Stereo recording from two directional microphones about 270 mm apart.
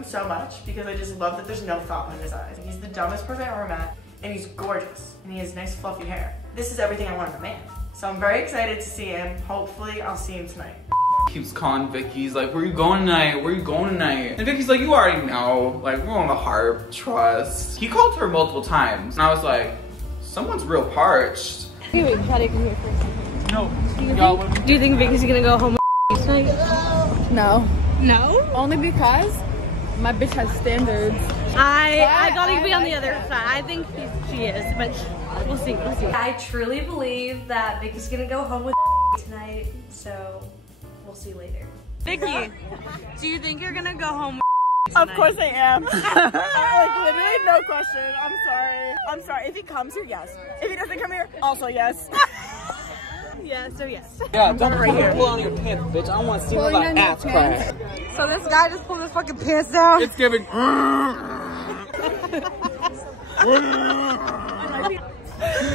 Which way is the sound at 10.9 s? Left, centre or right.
Centre.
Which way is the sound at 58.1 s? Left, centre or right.
Centre.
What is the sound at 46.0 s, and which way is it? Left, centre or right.
Snicker, centre.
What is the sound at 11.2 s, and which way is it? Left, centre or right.
Speech, centre.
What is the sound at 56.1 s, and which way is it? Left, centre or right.
A woman's voice, centre.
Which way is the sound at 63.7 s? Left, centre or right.
Left.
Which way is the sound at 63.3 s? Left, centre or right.
Left.